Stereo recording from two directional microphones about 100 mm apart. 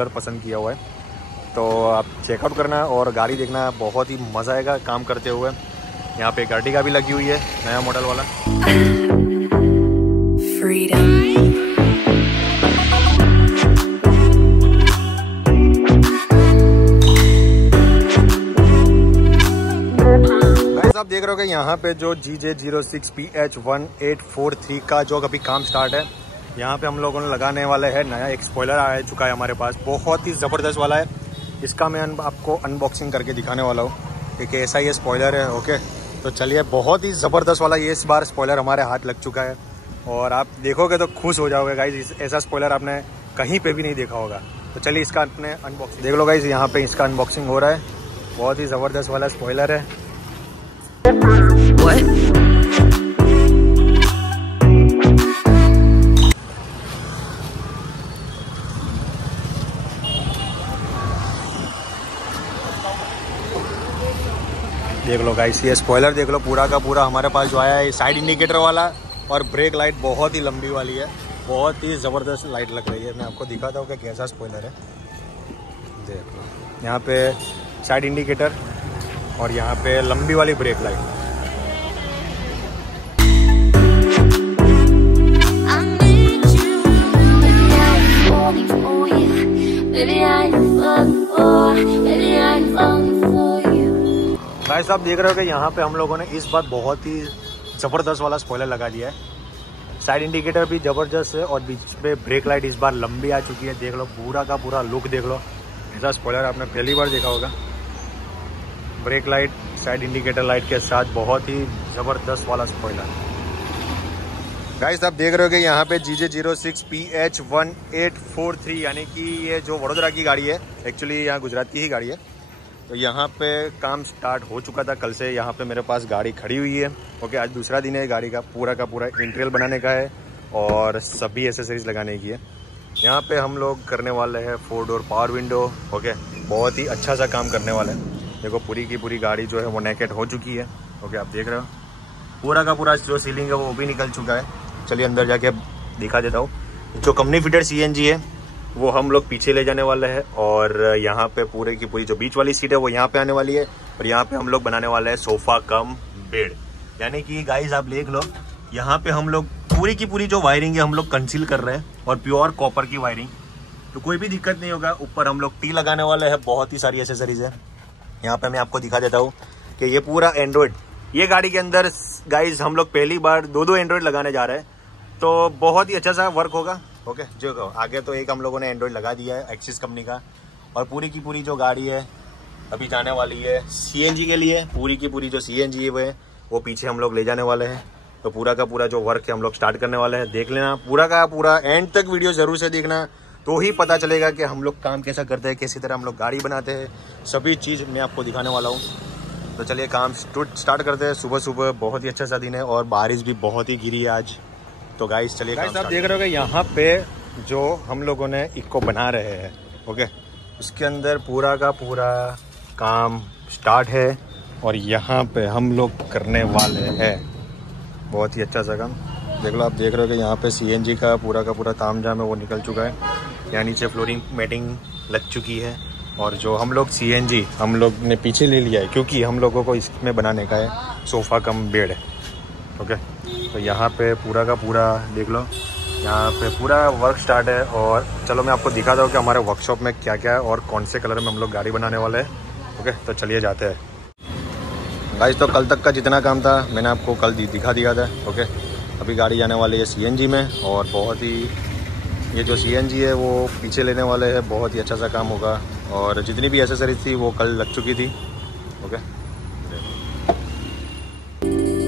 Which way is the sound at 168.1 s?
30° left (ahead or behind).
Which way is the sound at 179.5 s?
55° left (ahead or behind).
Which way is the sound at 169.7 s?
40° left (ahead or behind).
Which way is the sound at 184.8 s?
70° left (ahead or behind).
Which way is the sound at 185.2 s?
45° left (ahead or behind).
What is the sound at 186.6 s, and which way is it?
A man's voice, 25° left (ahead or behind).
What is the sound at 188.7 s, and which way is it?
A man's voice, 30° left (ahead or behind).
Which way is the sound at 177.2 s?
45° left (ahead or behind).